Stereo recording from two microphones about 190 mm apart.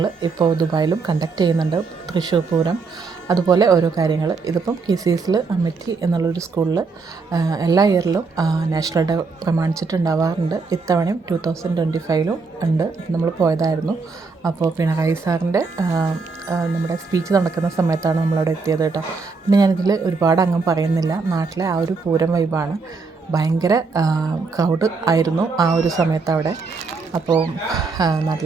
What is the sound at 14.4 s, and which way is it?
Speech, 15° right (ahead or behind).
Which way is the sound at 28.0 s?
20° right (ahead or behind).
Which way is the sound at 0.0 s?
20° right (ahead or behind).